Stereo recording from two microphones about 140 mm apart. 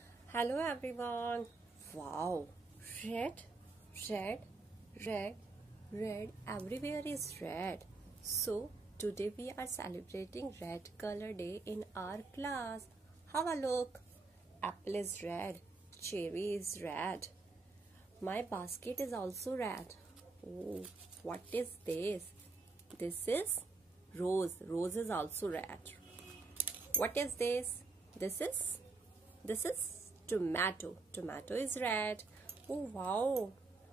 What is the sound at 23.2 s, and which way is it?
Speech, 15° left (ahead or behind).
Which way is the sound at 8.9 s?
20° left (ahead or behind).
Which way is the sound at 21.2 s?
15° left (ahead or behind).